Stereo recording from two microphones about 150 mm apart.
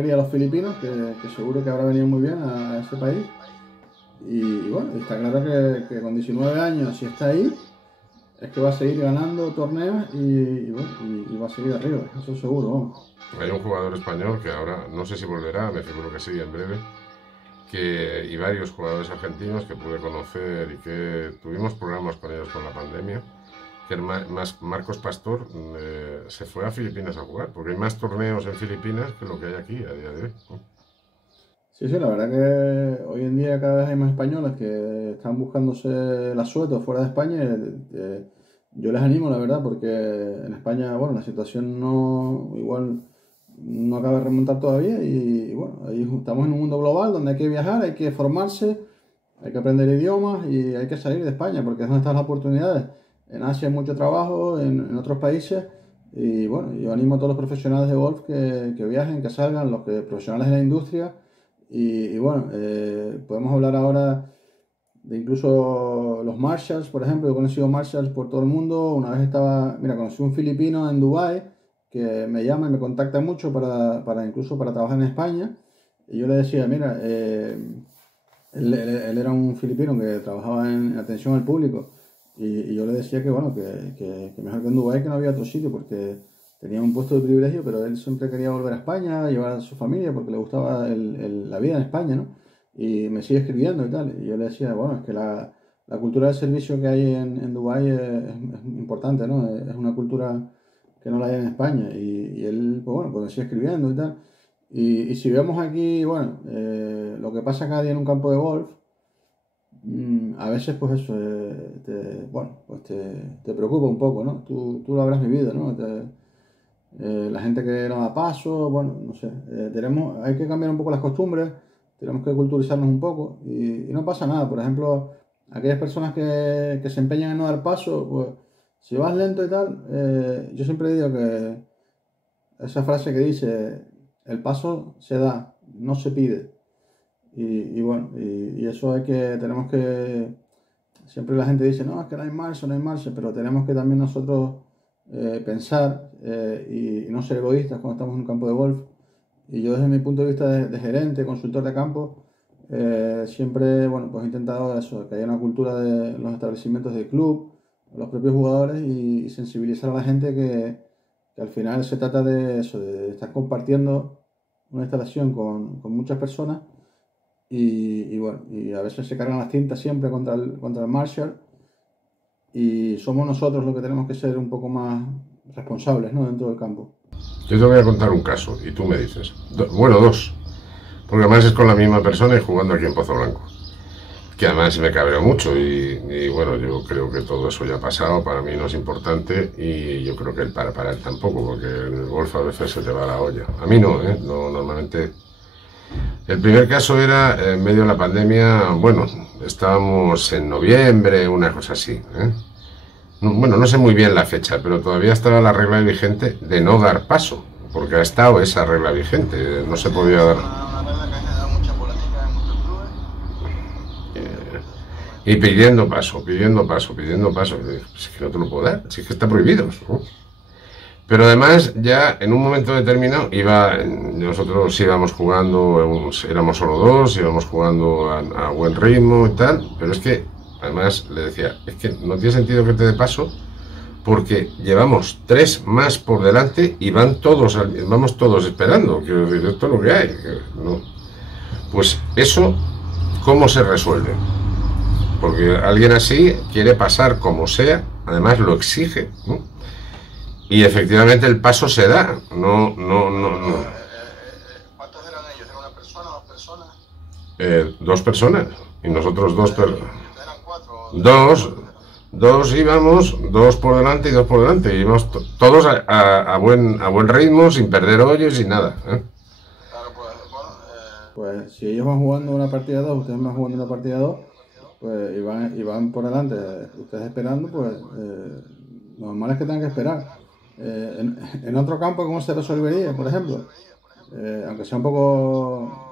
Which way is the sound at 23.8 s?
Centre (ahead or behind).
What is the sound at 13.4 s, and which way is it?
Speech, centre (ahead or behind).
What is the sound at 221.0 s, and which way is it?
Speech, centre (ahead or behind).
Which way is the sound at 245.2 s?
5° right (ahead or behind).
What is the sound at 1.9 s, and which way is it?
Speech, centre (ahead or behind).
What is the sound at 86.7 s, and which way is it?
Speech, centre (ahead or behind).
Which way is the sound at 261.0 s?
Centre (ahead or behind).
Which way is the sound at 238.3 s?
Centre (ahead or behind).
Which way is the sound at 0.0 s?
5° right (ahead or behind).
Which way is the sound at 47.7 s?
5° right (ahead or behind).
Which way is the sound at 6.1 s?
5° right (ahead or behind).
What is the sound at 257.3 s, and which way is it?
Speech, 5° right (ahead or behind).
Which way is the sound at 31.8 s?
10° right (ahead or behind).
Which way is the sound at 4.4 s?
30° left (ahead or behind).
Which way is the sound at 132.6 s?
5° right (ahead or behind).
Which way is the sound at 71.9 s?
Centre (ahead or behind).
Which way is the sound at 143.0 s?
5° right (ahead or behind).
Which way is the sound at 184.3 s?
5° right (ahead or behind).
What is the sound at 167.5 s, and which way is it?
Speech, centre (ahead or behind).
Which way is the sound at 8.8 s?
Centre (ahead or behind).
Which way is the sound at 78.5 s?
5° right (ahead or behind).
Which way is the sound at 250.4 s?
Centre (ahead or behind).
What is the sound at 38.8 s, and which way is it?
Speech, 5° right (ahead or behind).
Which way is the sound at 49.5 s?
5° right (ahead or behind).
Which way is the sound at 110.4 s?
10° right (ahead or behind).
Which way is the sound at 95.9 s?
Centre (ahead or behind).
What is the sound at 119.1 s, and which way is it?
Speech, 15° right (ahead or behind).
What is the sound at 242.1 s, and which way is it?
Speech, centre (ahead or behind).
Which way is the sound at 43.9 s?
5° right (ahead or behind).